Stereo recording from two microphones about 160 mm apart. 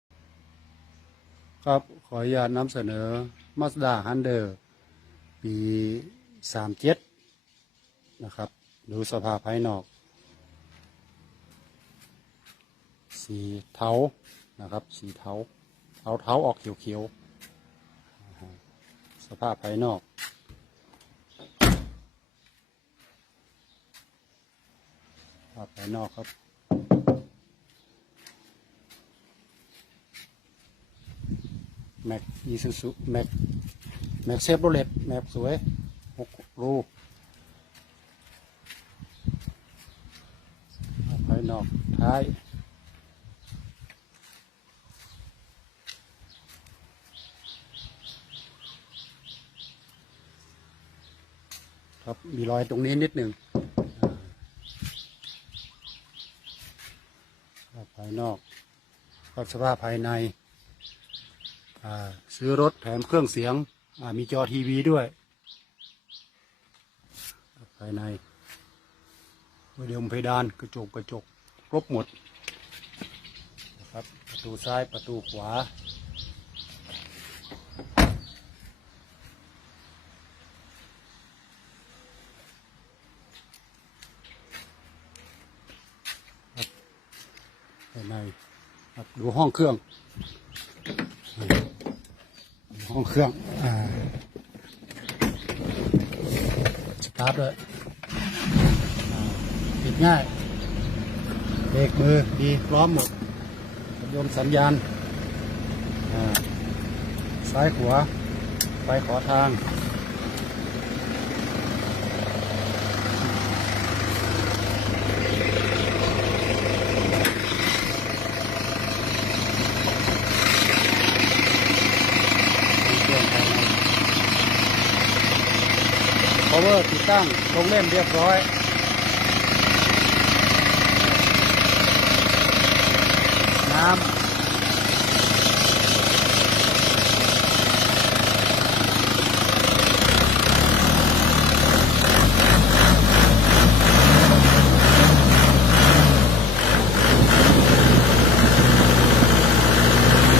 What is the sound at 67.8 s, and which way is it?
Speech, 5° right (ahead or behind).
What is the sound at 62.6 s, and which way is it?
Speech, 5° right (ahead or behind).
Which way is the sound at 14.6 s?
15° right (ahead or behind).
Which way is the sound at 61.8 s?
5° right (ahead or behind).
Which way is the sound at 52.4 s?
15° right (ahead or behind).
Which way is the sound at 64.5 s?
5° right (ahead or behind).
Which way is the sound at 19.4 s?
15° right (ahead or behind).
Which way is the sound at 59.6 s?
15° right (ahead or behind).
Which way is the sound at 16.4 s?
10° right (ahead or behind).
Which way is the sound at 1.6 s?
10° right (ahead or behind).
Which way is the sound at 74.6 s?
5° right (ahead or behind).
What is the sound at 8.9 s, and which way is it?
Speech, 20° right (ahead or behind).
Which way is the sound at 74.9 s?
5° left (ahead or behind).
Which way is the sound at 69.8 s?
5° right (ahead or behind).